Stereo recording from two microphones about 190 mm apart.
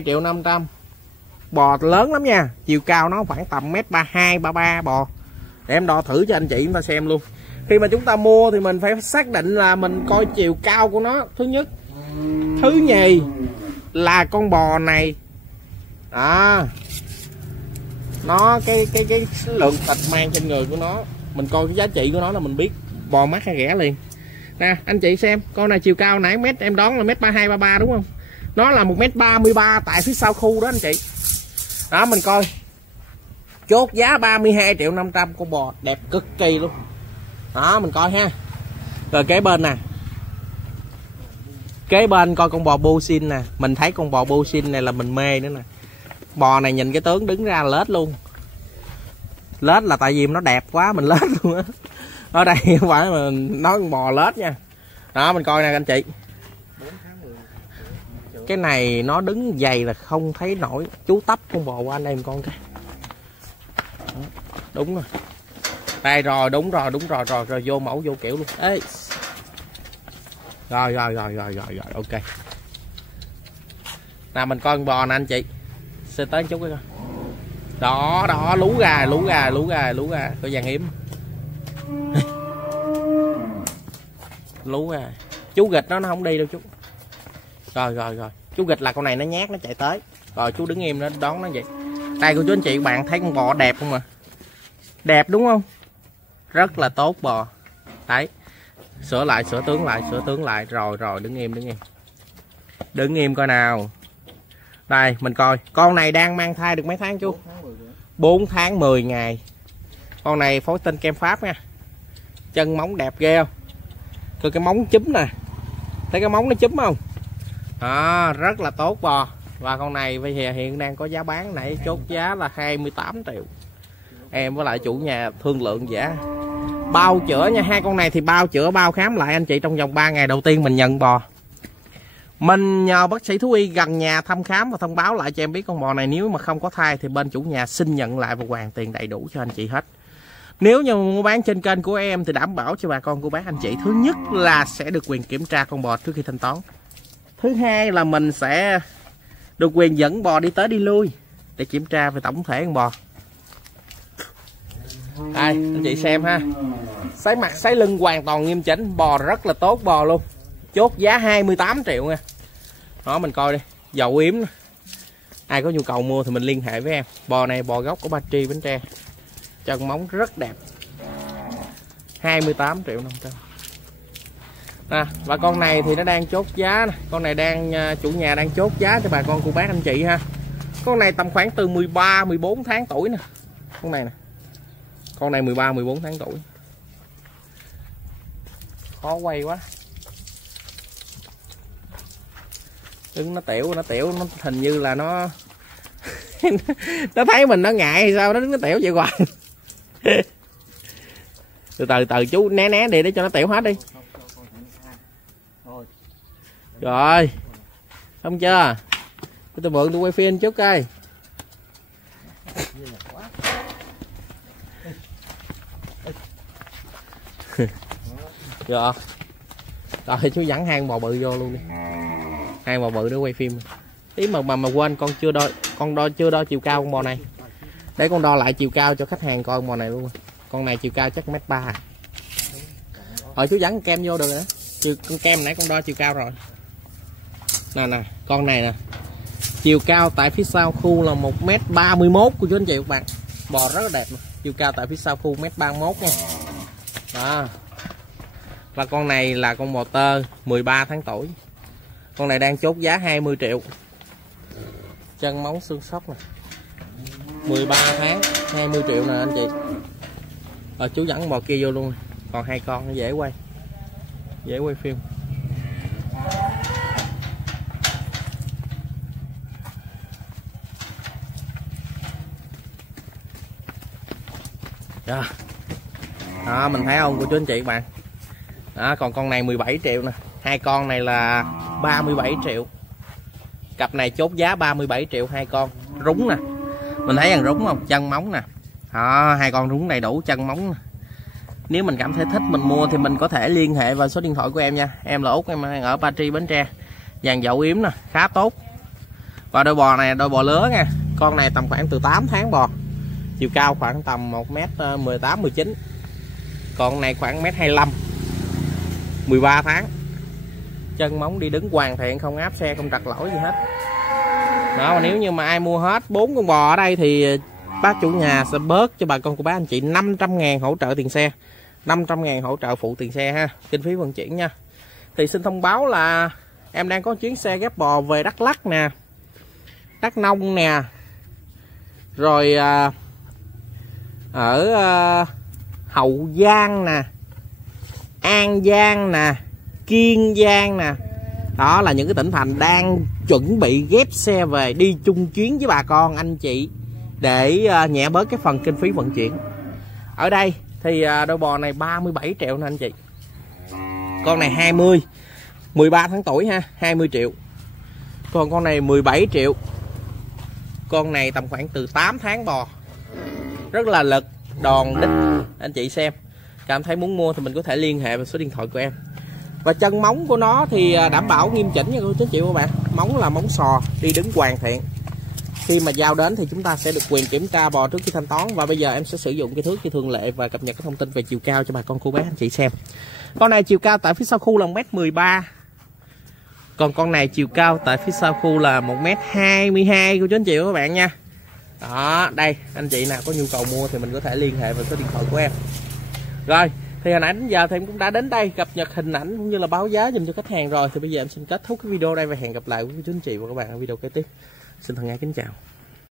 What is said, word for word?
triệu năm trăm. Bò lớn lắm nha, chiều cao nó khoảng tầm mét ba mươi hai ba mươi ba bò. Để em đo thử cho anh chị chúng ta xem luôn. Khi mà chúng ta mua thì mình phải xác định là mình coi chiều cao của nó thứ nhất. Thứ nhì là con bò này à, nó cái cái cái lượng thịt mang trên người của nó, mình coi cái giá trị của nó là mình biết bò mắc hay rẻ liền. Nè anh chị xem, con này chiều cao nãy mét em đoán là mét ba mươi hai ba mươi ba đúng không? Nó là một mét ba mươi ba tại phía sau khu đó anh chị. Đó mình coi. Chốt giá ba mươi hai triệu năm trăm, con bò đẹp cực kỳ luôn. Đó mình coi ha. Rồi kế bên nè. Kế bên coi con bò Bullsin nè, mình thấy con bò Bullsin này là mình mê nữa nè. Bò này nhìn cái tướng đứng ra lết luôn. Lết là tại vì nó đẹp quá mình lết luôn á. Ở đây không phải mình nói con bò lết nha. Đó mình coi nè anh chị. Cái này nó đứng dày là không thấy nổi. Chú tấp con bò qua anh em con cái. Đúng rồi. Đây rồi, đúng rồi, đúng rồi, rồi, rồi vô mẫu vô kiểu luôn. Ê. Rồi, rồi, rồi, rồi, rồi, rồi, ok. Nào mình coi con bò nè anh chị. Sẽ tới chút coi. Đó, đó, lú gà, lú gà, lú gà, lú gà. Coi vàng hiếm. Lú gà. Chú gịch nó nó không đi đâu chú. Rồi, rồi, rồi. Chú gịch là con này nó nhát nó chạy tới. Rồi chú đứng im nó đón nó vậy. Đây cô chú anh chị bạn thấy con bò đẹp không mà. Đẹp đúng không? Rất là tốt bò. Đấy. Sửa lại, sửa tướng lại, sửa tướng lại. Rồi, rồi, đứng im, đứng im. Đứng im coi nào. Đây, mình coi. Con này đang mang thai được mấy tháng chú? bốn tháng mười ngày. Con này phối tinh kem Pháp nha. Chân móng đẹp ghê không? Coi cái móng chúm nè. Thấy cái móng nó chúm không? À, rất là tốt bò. Và con này bây giờ hiện đang có giá bán nãy chốt giá là hai mươi tám triệu. Em với lại chủ nhà thương lượng giá. Bao chữa nha, hai con này thì bao chữa bao khám lại anh chị trong vòng ba ngày đầu tiên mình nhận bò. Mình nhờ bác sĩ thú y gần nhà thăm khám và thông báo lại cho em biết con bò này nếu mà không có thai thì bên chủ nhà xin nhận lại và hoàn tiền đầy đủ cho anh chị hết. Nếu như mua bán trên kênh của em thì đảm bảo cho bà con của bác anh chị, thứ nhất là sẽ được quyền kiểm tra con bò trước khi thanh toán. Thứ hai là mình sẽ được quyền dẫn bò đi tới đi lui để kiểm tra về tổng thể con bò. Đây anh chị xem ha. Sấy mặt sấy lưng hoàn toàn nghiêm chỉnh, bò rất là tốt bò luôn. Chốt giá hai mươi tám triệu nha. Đó mình coi đi, dầu yếm. Ai có nhu cầu mua thì mình liên hệ với em. Bò này bò gốc của Ba Tri Bến Tre. Chân móng rất đẹp. hai mươi tám triệu năm trăm. Nè, và con này thì nó đang chốt giá nè. Con này đang chủ nhà đang chốt giá cho bà con cô bác anh chị ha. Con này tầm khoảng từ mười ba mười bốn tháng tuổi nè. Con này nè. Con này mười ba mười bốn tháng tuổi. Khó quay quá. Đứng nó tiểu, nó tiểu, nó hình như là nó nó thấy mình nó ngại hay sao, nó đứng nó tiểu vậy hoài. Từ từ từ chú né né đi để cho nó tiểu hết đi. Rồi. Không chưa? Tôi mượn tôi quay phim chút coi. Rồi. Rồi chú dẫn hang bò bự vô luôn đi. Hang bò bự để quay phim. Tí mà mà mà quên con chưa đo con đo chưa đo chiều cao con bò này. Để con đo lại chiều cao cho khách hàng coi con bò này luôn. Con này chiều cao chắc mét ba. Rồi chú dẫn kem vô được nữa. Chiều con kem nãy con đo chiều cao rồi. Nè nè, con này nè. Chiều cao tại phía sau khu là một mét ba mươi mốt của chú anh chị các bạn. Bò rất là đẹp mà. Chiều cao tại phía sau khu một mét ba mươi mốt nha. Đó. Và con này là con bò tơ mười ba tháng tuổi. Con này đang chốt giá hai mươi triệu. Chân móng xương sóc nè. mười ba tháng hai mươi triệu nè anh chị. Rồi chú dẫn bò kia vô luôn. Còn hai con nó dễ quay. Dễ quay phim. Đó. Đó mình thấy không của chú anh chị các bạn. Đó, còn con này mười bảy triệu nè. Hai con này là ba mươi bảy triệu. Cặp này chốt giá ba mươi bảy triệu hai con. Rúng nè. Mình thấy rằng rúng không? Chân móng nè. Đó, hai con rúng đầy đủ chân móng nè. Nếu mình cảm thấy thích mình mua thì mình có thể liên hệ vào số điện thoại của em nha. Em là Út, em ở Ba Tri, Bến Tre. Dàn dậu yếm nè, khá tốt. Và đôi bò này đôi bò lứa nha. Con này tầm khoảng từ tám tháng bò. Chiều cao khoảng tầm một mét mười tám mười chín. Con này khoảng một mét hai mươi lăm. mười ba tháng. Chân móng đi đứng hoàn thiện, không áp xe, không trật lỗi gì hết. Đó, nếu như mà ai mua hết bốn con bò ở đây thì bác chủ nhà sẽ bớt cho bà con của bác anh chị năm trăm ngàn hỗ trợ tiền xe. năm trăm ngàn hỗ trợ phụ tiền xe ha, kinh phí vận chuyển nha. Thì xin thông báo là em đang có chuyến xe ghép bò về Đắk Lắk nè, Đắk Nông nè, rồi à, ở à, Hậu Giang nè, An Giang nè, Kiên Giang nè. Đó là những cái tỉnh thành đang chuẩn bị ghép xe về đi chung chuyến với bà con anh chị để uh, nhẹ bớt cái phần kinh phí vận chuyển. Ở đây thì uh, đôi bò này ba mươi bảy triệu nè anh chị. Con này hai mươi, mười ba tháng tuổi ha, hai mươi triệu. Còn con này mười bảy triệu. Con này tầm khoảng từ tám tháng bò. Rất là lực, đòn đích. Anh chị xem, cảm thấy muốn mua thì mình có thể liên hệ vào số điện thoại của em. Và chân móng của nó thì đảm bảo nghiêm chỉnh nha cô chú chị các bạn. Móng là móng sò, đi đứng hoàn thiện. Khi mà giao đến thì chúng ta sẽ được quyền kiểm tra bò trước khi thanh toán. Và bây giờ em sẽ sử dụng cái thước như thường lệ và cập nhật các thông tin về chiều cao cho bà con cô bác anh chị xem. Con này chiều cao tại phía sau khu là một mét mười ba. Còn con này chiều cao tại phía sau khu là một mét hai mươi hai cô chú anh chị các bạn nha. Đó, đây anh chị nào có nhu cầu mua thì mình có thể liên hệ vào số điện thoại của em. Rồi, thì hồi nãy đến giờ thì em cũng đã đến đây cập nhật hình ảnh cũng như là báo giá dùm cho khách hàng rồi. Thì bây giờ em xin kết thúc cái video đây và hẹn gặp lại quý chú anh chị và các bạn ở video kế tiếp. Xin thân ái kính chào.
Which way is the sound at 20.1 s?
30° right (ahead or behind).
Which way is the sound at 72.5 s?
55° right (ahead or behind).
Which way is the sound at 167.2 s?
5° left (ahead or behind).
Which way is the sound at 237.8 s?
35° right (ahead or behind).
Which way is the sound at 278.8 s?
5° right (ahead or behind).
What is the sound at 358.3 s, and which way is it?
A man's voice, 5° right (ahead or behind).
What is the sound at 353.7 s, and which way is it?
Cattle, 55° right (ahead or behind).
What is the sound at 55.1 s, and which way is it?
Speech, centre (ahead or behind).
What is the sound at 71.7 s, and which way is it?
Speech, centre (ahead or behind).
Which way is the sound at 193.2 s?
15° right (ahead or behind).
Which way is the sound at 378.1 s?
15° right (ahead or behind).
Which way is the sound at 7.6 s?
15° right (ahead or behind).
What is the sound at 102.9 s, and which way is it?
Speech, 10° right (ahead or behind).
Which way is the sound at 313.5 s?
55° right (ahead or behind).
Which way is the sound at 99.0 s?
Centre (ahead or behind).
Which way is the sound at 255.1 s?
20° right (ahead or behind).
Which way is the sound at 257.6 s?
25° right (ahead or behind).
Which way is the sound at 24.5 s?
45° right (ahead or behind).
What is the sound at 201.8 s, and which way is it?
Speech, 5° left (ahead or behind).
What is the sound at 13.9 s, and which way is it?
Speech, 5° right (ahead or behind).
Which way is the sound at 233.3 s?
15° right (ahead or behind).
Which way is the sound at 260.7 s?
30° right (ahead or behind).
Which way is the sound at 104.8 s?
10° left (ahead or behind).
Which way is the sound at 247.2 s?
20° right (ahead or behind).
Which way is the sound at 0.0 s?
25° left (ahead or behind).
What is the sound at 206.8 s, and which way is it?
Speech, 5° left (ahead or behind).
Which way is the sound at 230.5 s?
30° right (ahead or behind).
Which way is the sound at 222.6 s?
5° right (ahead or behind).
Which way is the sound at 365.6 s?
Centre (ahead or behind).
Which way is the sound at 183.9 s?
15° left (ahead or behind).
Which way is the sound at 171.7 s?
10° right (ahead or behind).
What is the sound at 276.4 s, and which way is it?
Cattle, 15° right (ahead or behind).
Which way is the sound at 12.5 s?
35° right (ahead or behind).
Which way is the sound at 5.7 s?
10° left (ahead or behind).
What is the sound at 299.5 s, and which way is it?
Speech, centre (ahead or behind).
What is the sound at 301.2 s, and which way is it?
Speech, 25° left (ahead or behind).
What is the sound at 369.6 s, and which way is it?
Speech, 15° right (ahead or behind).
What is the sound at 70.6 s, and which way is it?
Speech, 10° left (ahead or behind).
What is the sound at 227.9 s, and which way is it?
Speech, 20° right (ahead or behind).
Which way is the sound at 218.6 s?
20° left (ahead or behind).